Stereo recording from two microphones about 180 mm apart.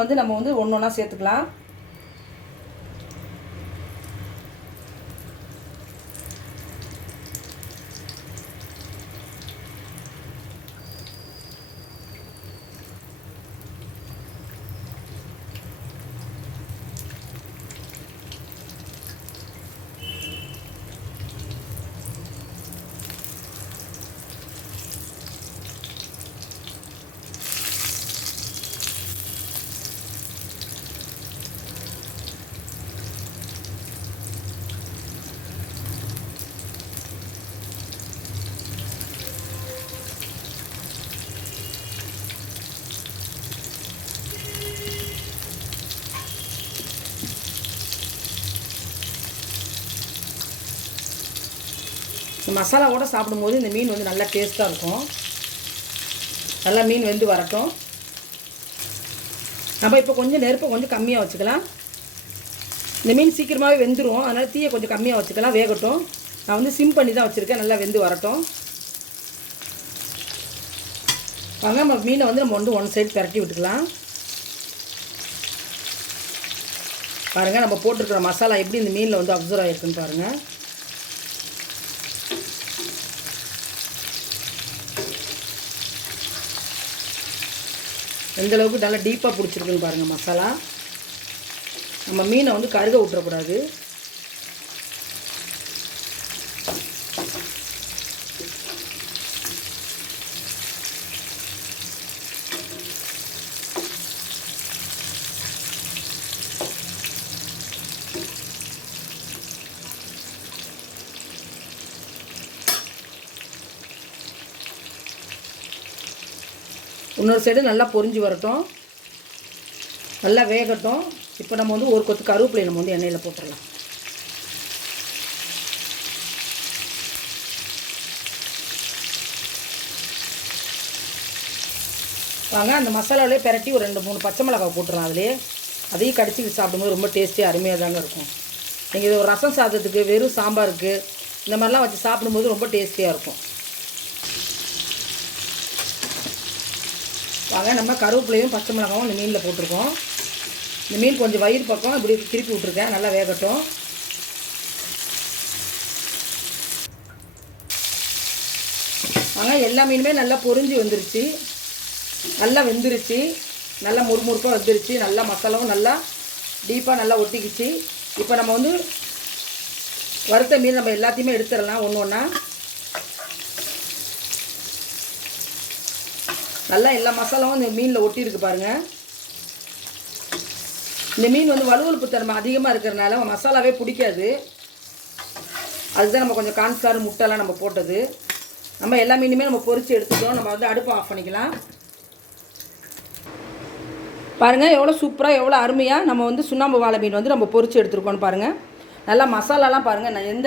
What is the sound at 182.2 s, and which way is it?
Speech, 65° right (ahead or behind).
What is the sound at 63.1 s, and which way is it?
Speech, 50° right (ahead or behind).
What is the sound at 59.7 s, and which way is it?
Speech, 65° right (ahead or behind).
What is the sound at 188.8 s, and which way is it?
Speech, 65° right (ahead or behind).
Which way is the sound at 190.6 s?
65° right (ahead or behind).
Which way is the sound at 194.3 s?
Centre (ahead or behind).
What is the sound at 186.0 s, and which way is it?
Speech, 65° right (ahead or behind).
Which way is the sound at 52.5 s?
65° right (ahead or behind).